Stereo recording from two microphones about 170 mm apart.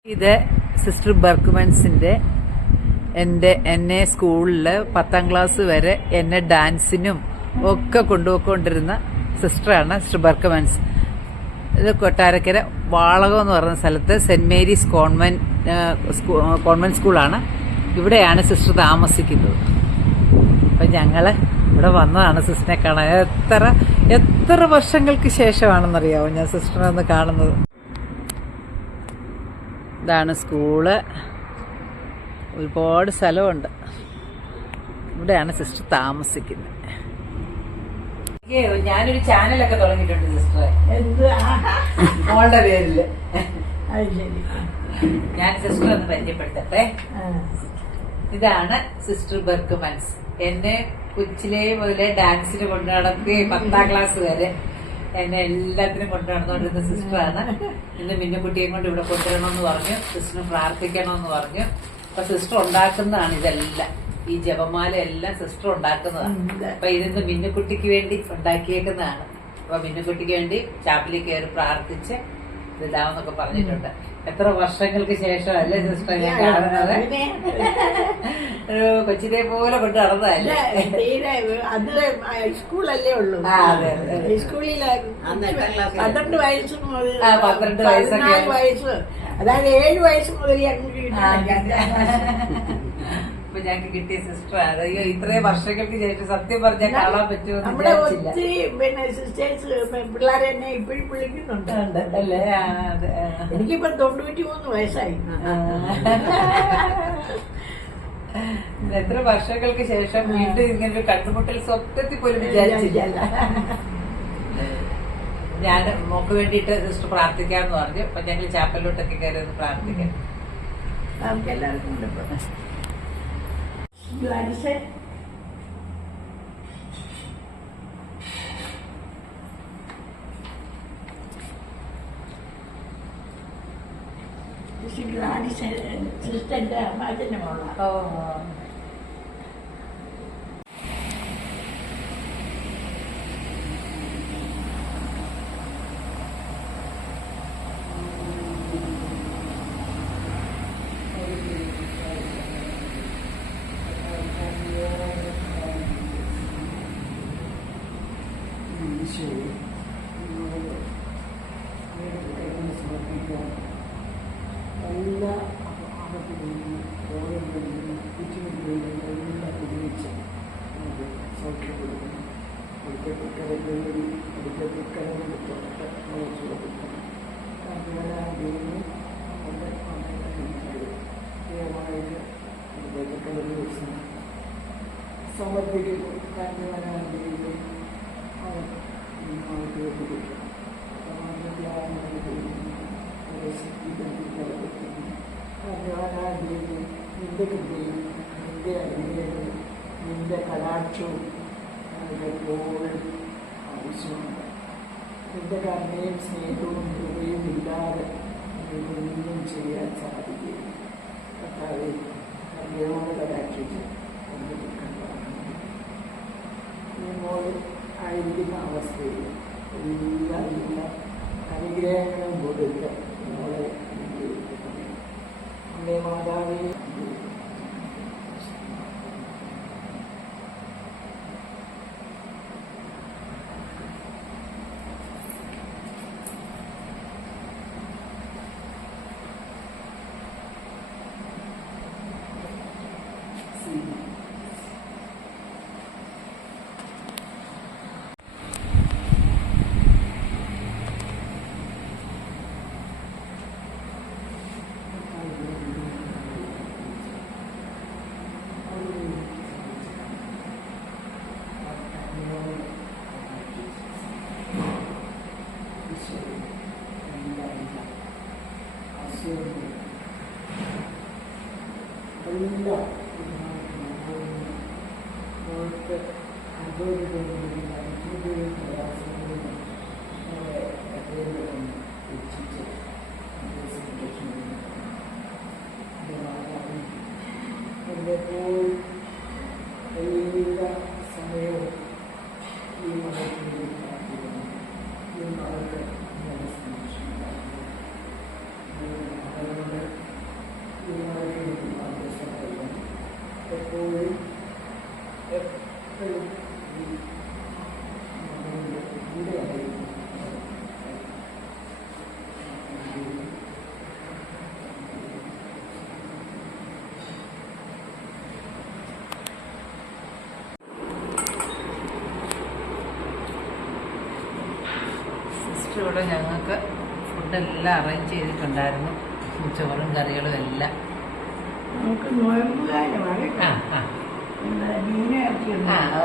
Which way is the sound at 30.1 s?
Centre (ahead or behind).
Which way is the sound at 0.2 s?
5° right (ahead or behind).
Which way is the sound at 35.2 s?
10° right (ahead or behind).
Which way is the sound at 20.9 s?
10° right (ahead or behind).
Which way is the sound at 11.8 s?
5° right (ahead or behind).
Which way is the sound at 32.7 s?
Centre (ahead or behind).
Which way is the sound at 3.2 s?
Centre (ahead or behind).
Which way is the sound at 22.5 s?
10° right (ahead or behind).